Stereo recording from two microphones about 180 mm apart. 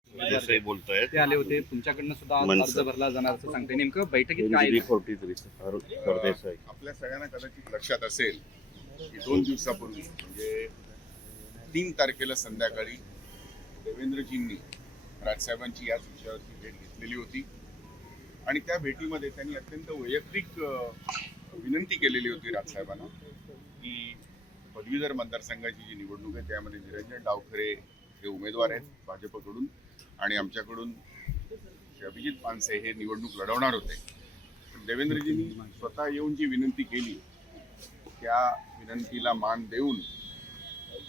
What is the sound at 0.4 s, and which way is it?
Speech, 10° left (ahead or behind).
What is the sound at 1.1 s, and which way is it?
Speech, 65° left (ahead or behind).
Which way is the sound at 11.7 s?
5° left (ahead or behind).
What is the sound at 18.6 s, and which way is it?
Speech, centre (ahead or behind).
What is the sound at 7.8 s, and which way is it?
Speech, 5° left (ahead or behind).